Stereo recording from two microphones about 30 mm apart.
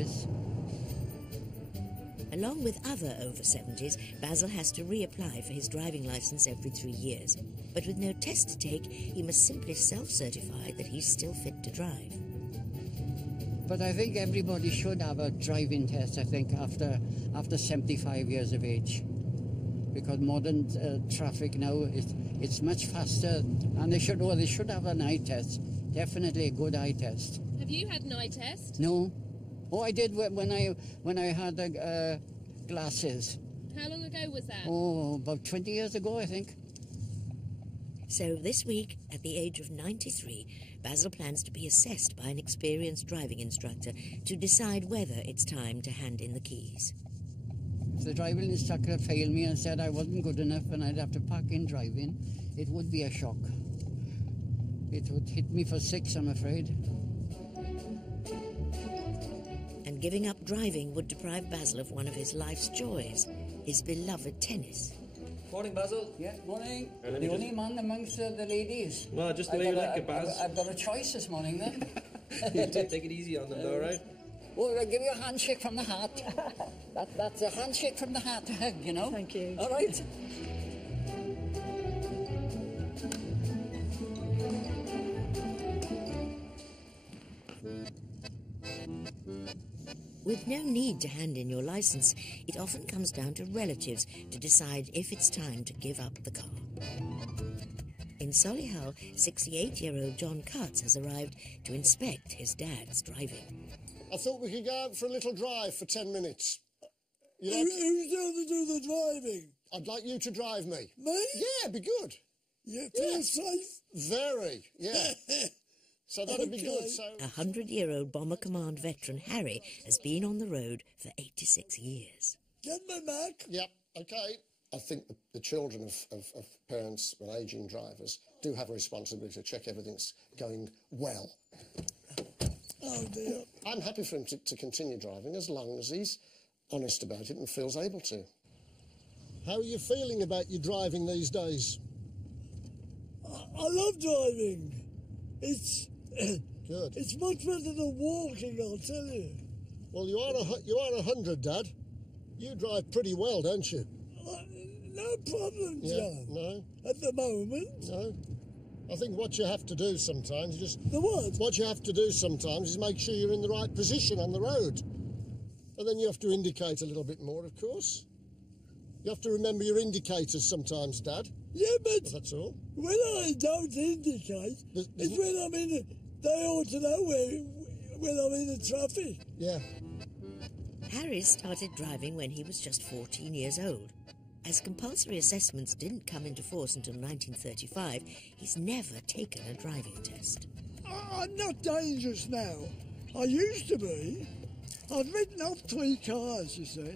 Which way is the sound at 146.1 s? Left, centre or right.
Left.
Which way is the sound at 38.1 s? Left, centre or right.
Left.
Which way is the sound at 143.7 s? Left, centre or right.
Left.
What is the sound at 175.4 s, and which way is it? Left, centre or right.
Speech, left.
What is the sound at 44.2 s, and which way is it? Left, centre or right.
Speech, left.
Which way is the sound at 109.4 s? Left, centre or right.
Left.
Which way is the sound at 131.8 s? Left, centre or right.
Left.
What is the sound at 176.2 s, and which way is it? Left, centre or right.
Speech, left.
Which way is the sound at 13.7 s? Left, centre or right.
Left.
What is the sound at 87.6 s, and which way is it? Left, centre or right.
Music, left.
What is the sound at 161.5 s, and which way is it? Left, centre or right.
A man's voice, left.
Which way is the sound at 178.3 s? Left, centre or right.
Left.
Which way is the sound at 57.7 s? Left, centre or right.
Left.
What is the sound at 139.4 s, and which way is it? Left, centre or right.
A man's voice, left.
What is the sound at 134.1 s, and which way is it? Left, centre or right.
A man's voice, centre.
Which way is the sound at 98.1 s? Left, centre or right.
Left.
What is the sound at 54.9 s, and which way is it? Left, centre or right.
Speech, left.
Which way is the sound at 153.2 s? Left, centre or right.
Left.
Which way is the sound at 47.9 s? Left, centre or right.
Left.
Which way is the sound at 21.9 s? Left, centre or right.
Left.